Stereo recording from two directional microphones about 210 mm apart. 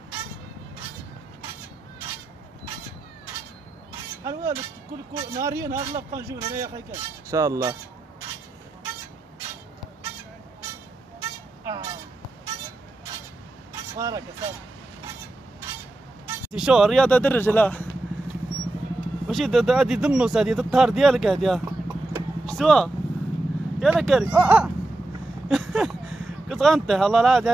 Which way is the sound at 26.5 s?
Centre (ahead or behind).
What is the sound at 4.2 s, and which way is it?
Speech, 15° right (ahead or behind).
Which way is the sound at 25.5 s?
Centre (ahead or behind).